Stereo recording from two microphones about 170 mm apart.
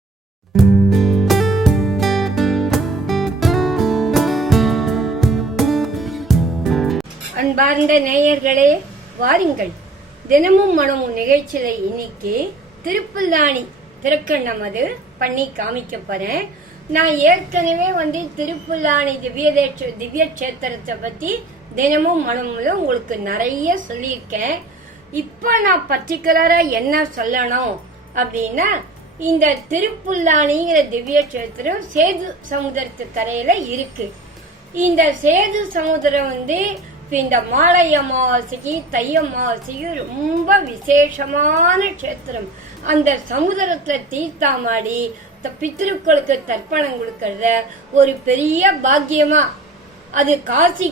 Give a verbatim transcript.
அன்பார்ந்த நேயர்களே, வாருங்கள். தினமும் மனமும் நிகழ்ச்சியில இன்னைக்கு திருப்புல்லாணி திருக்கண்ணமது பண்ணி காமிக்க போறேன். நான் ஏற்கனவே வந்து திருப்புல்லாணி திவ்ய திவ்ய கஷேத்திரத்தை பத்தி தினமும் மனமும் உங்களுக்கு நிறைய சொல்லியிருக்கேன். இப்ப நான் பர்டிகுலரா என்ன சொல்லணும் அப்படின்னா, இந்த திருப்புல்லாணிங்கிற திவ்ய கஷேத்திரம் சேது சமுதிரத்து கரையில இருக்கு. இந்த சேது சமுதிரம் வந்து இந்த மாலை அமாவாசைக்கு தை அமாவாசைக்கு ரொம்ப விசேஷமான கஷேத்திரம். அந்த சமுதிரத்துல தீர்த்தாமாடி பித்ருக்களுக்கு தர்ப்பணம் கொடுக்கறத ஒரு பெரிய பாக்கியமா, அது காசி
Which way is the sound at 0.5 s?
Centre (ahead or behind).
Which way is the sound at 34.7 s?
45° right (ahead or behind).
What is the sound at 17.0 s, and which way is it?
A woman's voice, 50° right (ahead or behind).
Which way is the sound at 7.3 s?
50° right (ahead or behind).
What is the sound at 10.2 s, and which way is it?
A woman's voice, 55° right (ahead or behind).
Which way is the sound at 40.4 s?
50° right (ahead or behind).